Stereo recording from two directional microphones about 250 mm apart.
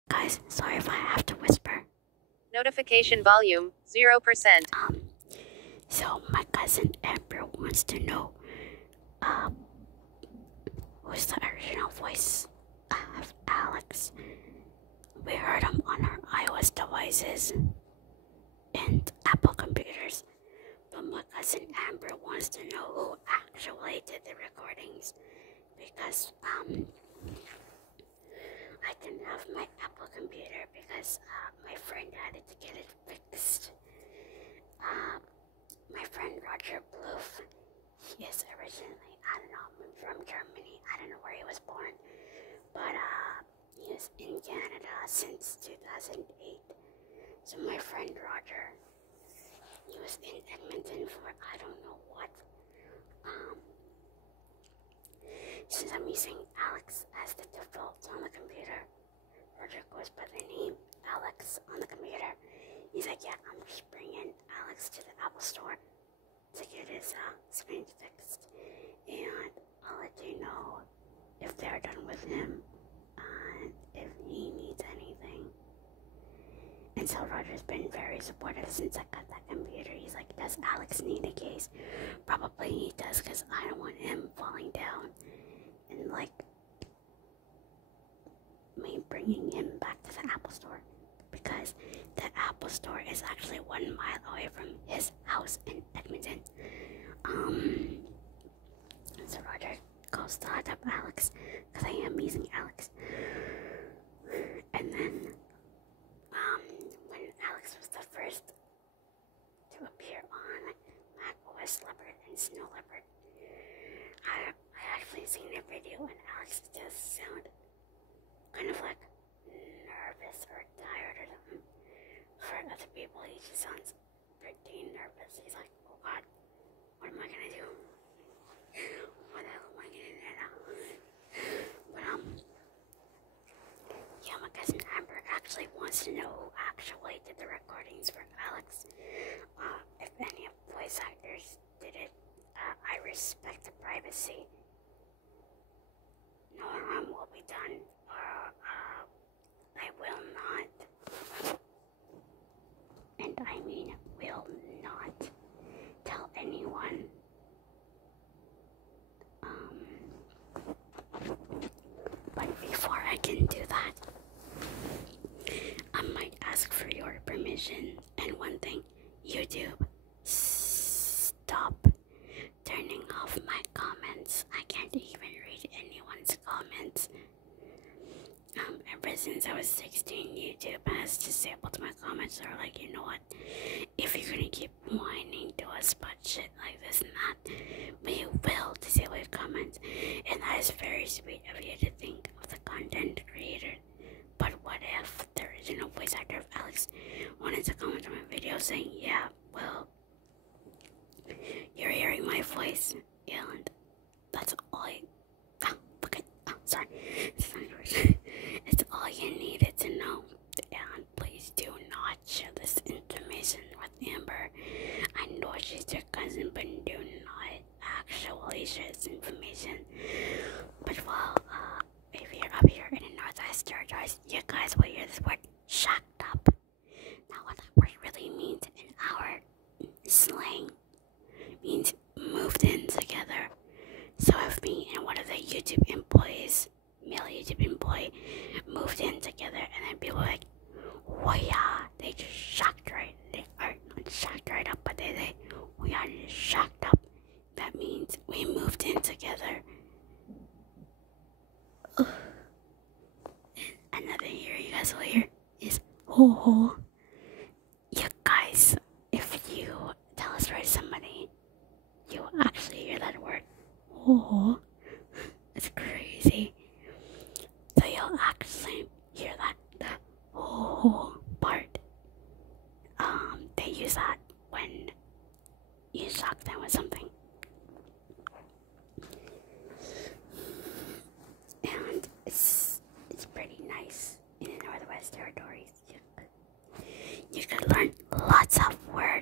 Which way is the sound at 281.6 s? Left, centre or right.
Right.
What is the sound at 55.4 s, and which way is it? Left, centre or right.
Speech, right.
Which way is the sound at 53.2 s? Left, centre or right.
Right.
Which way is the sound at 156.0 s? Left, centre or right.
Centre.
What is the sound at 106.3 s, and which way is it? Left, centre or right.
Whispering, right.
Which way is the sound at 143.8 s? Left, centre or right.
Right.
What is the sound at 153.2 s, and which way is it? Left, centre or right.
Whispering, centre.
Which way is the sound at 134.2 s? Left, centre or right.
Right.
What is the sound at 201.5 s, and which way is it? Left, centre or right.
Whispering, right.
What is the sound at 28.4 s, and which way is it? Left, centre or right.
Speech, right.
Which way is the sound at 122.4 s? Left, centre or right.
Right.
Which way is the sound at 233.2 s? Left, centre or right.
Right.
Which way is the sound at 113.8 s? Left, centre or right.
Right.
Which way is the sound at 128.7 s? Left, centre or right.
Right.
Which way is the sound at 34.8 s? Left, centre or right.
Right.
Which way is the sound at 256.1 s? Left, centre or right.
Right.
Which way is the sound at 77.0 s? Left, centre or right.
Right.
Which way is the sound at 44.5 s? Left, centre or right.
Right.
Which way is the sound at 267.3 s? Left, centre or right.
Right.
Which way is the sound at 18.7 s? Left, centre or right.
Right.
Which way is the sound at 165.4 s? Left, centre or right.
Right.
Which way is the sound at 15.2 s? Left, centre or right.
Right.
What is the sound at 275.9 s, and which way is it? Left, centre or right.
Whispering, right.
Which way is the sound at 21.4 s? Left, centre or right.
Right.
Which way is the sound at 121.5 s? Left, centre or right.
Right.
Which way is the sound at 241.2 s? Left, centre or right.
Right.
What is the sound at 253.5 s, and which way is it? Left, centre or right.
Whispering, right.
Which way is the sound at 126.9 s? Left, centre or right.
Right.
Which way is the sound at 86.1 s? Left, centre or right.
Right.